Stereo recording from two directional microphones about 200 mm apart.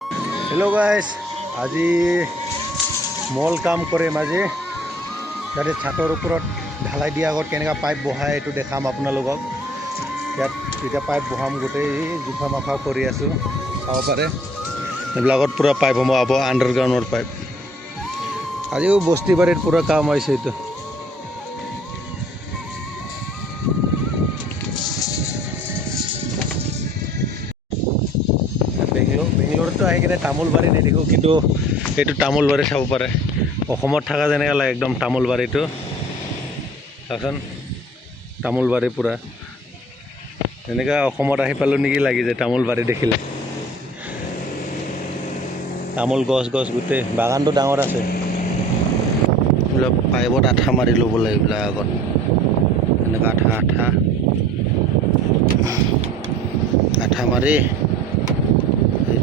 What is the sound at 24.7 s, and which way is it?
Music, 20° left (ahead or behind).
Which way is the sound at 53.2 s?
10° right (ahead or behind).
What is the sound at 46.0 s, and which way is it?
Speech, 5° right (ahead or behind).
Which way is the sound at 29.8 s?
5° right (ahead or behind).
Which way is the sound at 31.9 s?
5° right (ahead or behind).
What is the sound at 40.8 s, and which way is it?
Speech, 5° right (ahead or behind).